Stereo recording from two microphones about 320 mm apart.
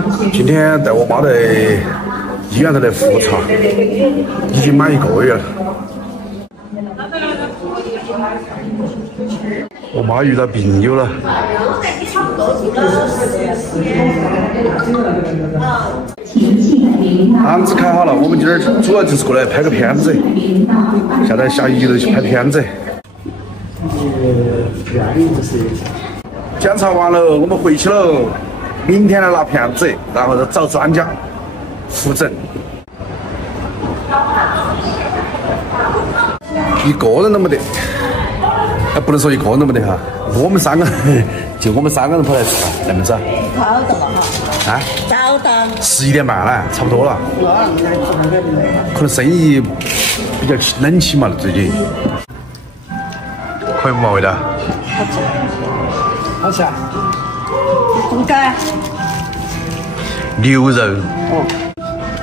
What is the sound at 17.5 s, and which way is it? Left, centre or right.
Speech, centre.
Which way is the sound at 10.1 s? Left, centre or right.
Centre.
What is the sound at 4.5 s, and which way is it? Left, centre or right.
Speech, centre.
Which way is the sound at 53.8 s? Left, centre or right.
Centre.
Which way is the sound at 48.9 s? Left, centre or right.
Centre.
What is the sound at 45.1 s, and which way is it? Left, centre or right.
A woman's voice, left.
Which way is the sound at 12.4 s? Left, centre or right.
Centre.